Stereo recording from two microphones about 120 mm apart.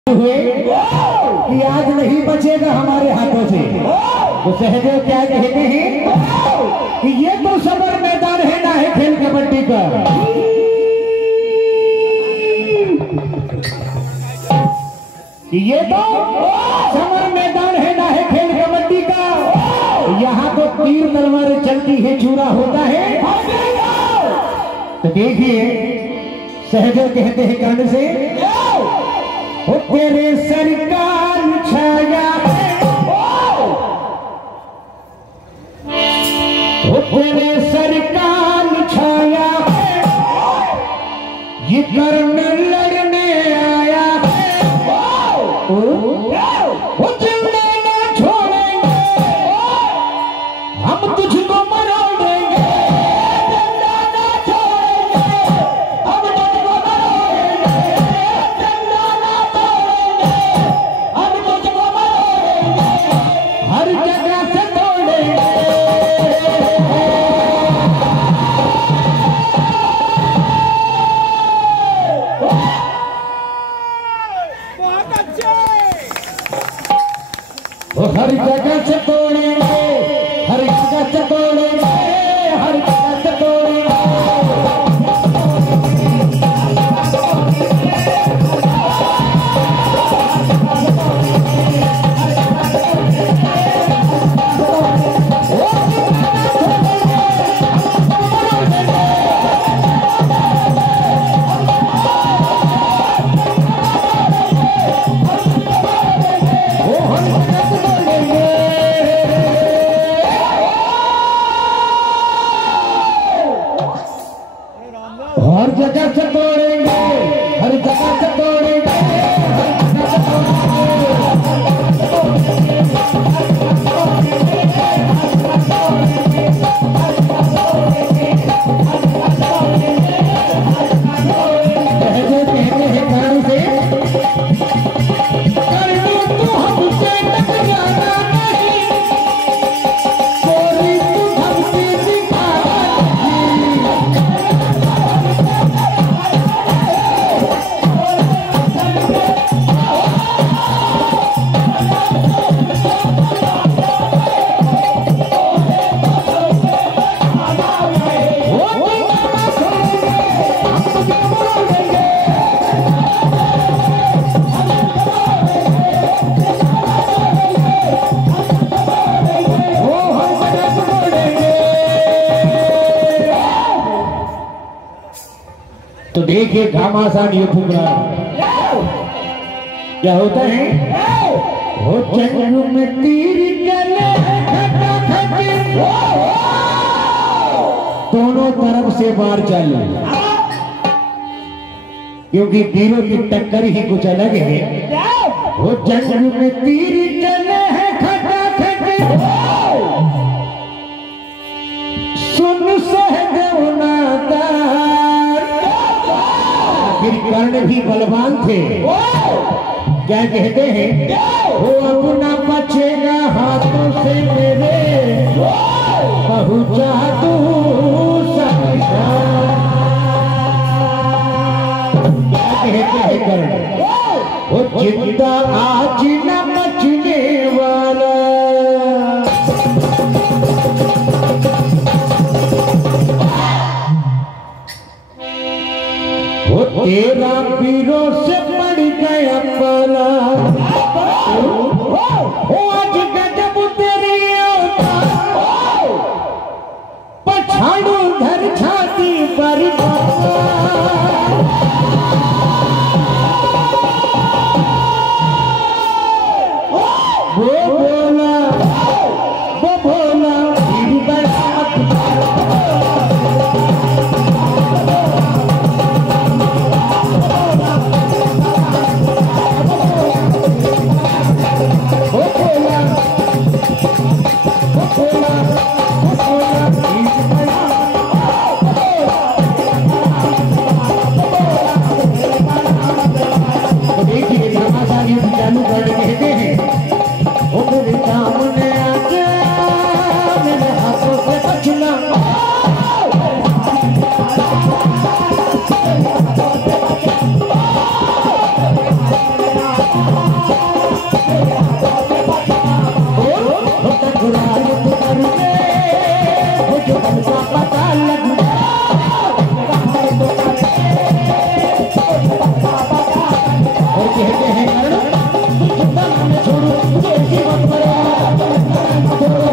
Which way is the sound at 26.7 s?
25° right (ahead or behind).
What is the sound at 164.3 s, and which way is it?
Music, 30° right (ahead or behind).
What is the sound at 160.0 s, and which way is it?
Music, 25° right (ahead or behind).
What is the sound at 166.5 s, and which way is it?
Music, 25° right (ahead or behind).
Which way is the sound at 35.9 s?
20° right (ahead or behind).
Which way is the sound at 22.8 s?
25° right (ahead or behind).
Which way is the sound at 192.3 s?
25° right (ahead or behind).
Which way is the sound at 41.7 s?
20° right (ahead or behind).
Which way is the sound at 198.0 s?
20° right (ahead or behind).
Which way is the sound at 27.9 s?
30° right (ahead or behind).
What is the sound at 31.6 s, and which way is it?
Music, 20° right (ahead or behind).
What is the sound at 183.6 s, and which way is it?
Music, 20° right (ahead or behind).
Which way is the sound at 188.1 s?
25° right (ahead or behind).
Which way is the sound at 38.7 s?
20° right (ahead or behind).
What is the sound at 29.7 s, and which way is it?
Music, 25° right (ahead or behind).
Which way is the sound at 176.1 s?
25° right (ahead or behind).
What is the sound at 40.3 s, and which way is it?
Crowd, 25° right (ahead or behind).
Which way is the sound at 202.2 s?
25° right (ahead or behind).